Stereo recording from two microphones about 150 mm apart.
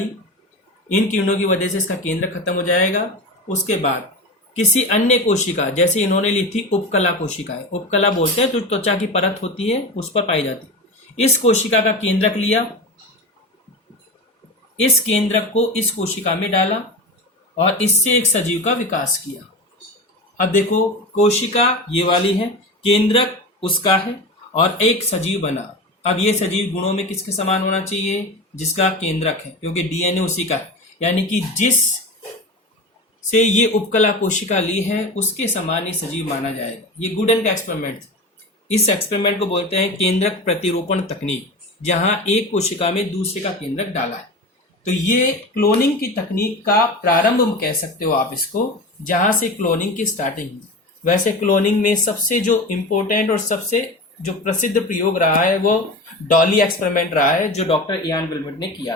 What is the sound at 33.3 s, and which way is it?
A man's voice, 50° left (ahead or behind).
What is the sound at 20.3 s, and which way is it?
Speech, 60° left (ahead or behind).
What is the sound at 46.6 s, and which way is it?
Speech, 70° left (ahead or behind).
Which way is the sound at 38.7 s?
45° left (ahead or behind).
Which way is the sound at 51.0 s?
60° left (ahead or behind).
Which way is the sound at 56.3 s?
70° left (ahead or behind).